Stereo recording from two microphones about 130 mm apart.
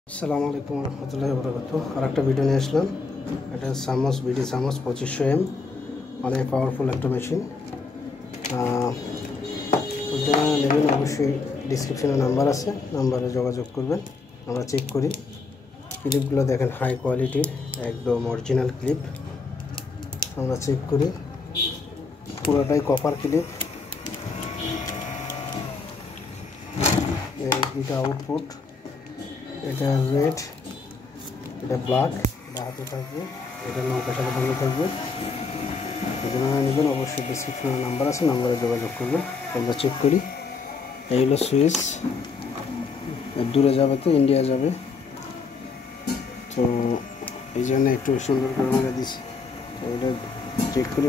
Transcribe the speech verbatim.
আসসালামু আলাইকুম রহমতুল্লাহি ওয়া বারাকাতুহু। আরেকটা ভিডিও নিয়ে আসলাম। এটা সামস বিডি সামস পঁচিশশো এম, অনেক পাওয়ারফুল একটা মেশিন। যারা নেবেন অবশ্যই ডিসক্রিপশনে নাম্বার আছে, নাম্বারে যোগাযোগ করবেন। আমরা চেক করি ক্লিপগুলো, দেখেন হাই কোয়ালিটির, একদম অরিজিনাল ক্লিপ। আমরা চেক করি, পুরোটাই কপার ক্লিপ। এই দুটো আউটপুট, এটা রেড, এটা ব্ল্যাক, এটা হাতে থাকবে, এটা নৌকার সাথে বন্ধ থাকবে। যারা নেবেন অবশ্যই ডিসক্রিপশনে নাম্বার আছে, নাম্বারে যোগাযোগ করবেন। আমরা চেক করি, এই হলো সুইচ, দূরে যাবে তো ইন্ডিয়া যাবে, তো এই জন্য একটু সুন্দর করে আমরা দিচ্ছি। তো এটা চেক করি।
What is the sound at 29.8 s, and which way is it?
Speech, 25° left (ahead or behind).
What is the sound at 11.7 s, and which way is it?
Speech, 25° left (ahead or behind).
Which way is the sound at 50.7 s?
25° left (ahead or behind).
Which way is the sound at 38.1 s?
30° left (ahead or behind).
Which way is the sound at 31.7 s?
20° left (ahead or behind).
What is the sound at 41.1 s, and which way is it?
Speech, 55° left (ahead or behind).